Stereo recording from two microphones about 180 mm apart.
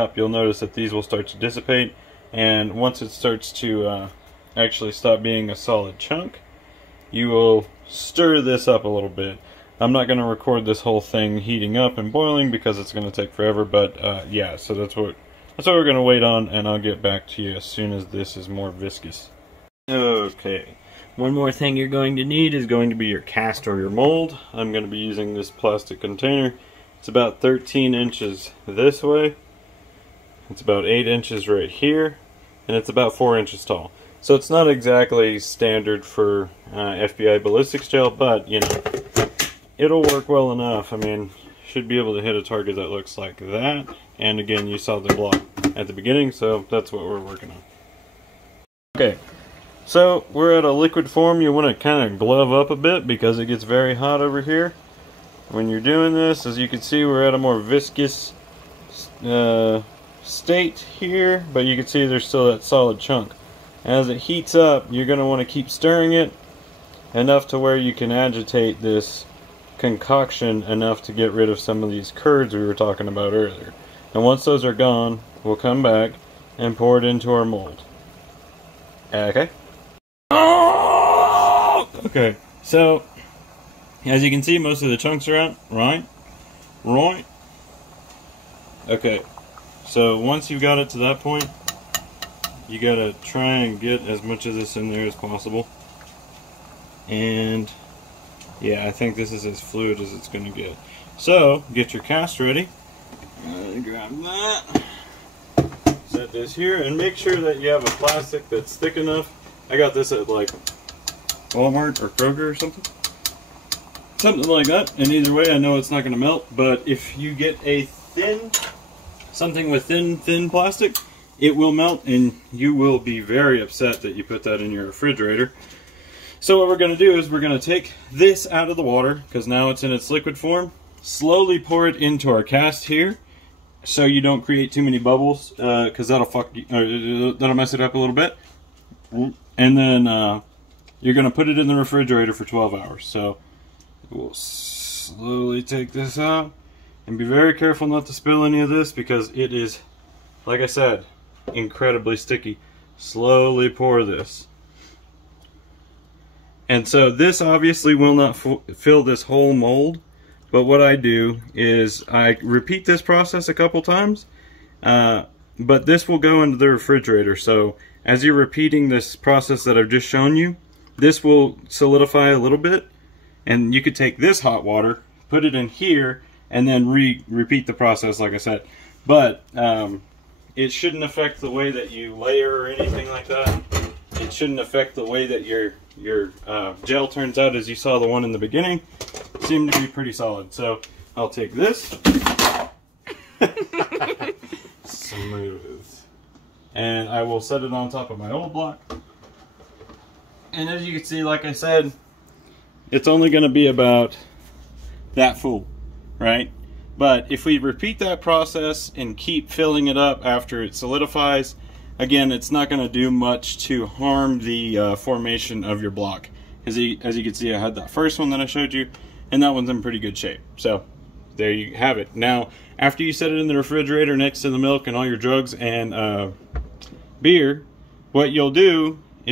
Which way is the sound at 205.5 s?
5° left (ahead or behind).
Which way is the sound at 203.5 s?
30° left (ahead or behind).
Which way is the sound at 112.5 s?
10° left (ahead or behind).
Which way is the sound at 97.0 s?
50° left (ahead or behind).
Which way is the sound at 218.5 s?
Centre (ahead or behind).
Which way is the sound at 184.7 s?
40° right (ahead or behind).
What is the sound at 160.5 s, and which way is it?
Speech, 70° left (ahead or behind).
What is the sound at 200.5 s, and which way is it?
A man's voice, 5° right (ahead or behind).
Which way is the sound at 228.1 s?
Centre (ahead or behind).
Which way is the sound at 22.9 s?
10° right (ahead or behind).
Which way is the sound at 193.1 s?
5° left (ahead or behind).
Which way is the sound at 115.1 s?
55° left (ahead or behind).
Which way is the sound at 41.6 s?
5° right (ahead or behind).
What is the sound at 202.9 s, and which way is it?
A man's voice, 60° left (ahead or behind).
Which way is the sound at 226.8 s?
Centre (ahead or behind).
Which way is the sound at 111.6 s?
55° left (ahead or behind).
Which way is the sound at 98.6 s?
50° left (ahead or behind).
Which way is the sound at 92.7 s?
45° left (ahead or behind).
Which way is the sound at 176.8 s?
50° left (ahead or behind).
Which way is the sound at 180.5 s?
65° left (ahead or behind).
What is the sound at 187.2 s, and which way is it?
Speech, 40° left (ahead or behind).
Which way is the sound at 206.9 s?
Centre (ahead or behind).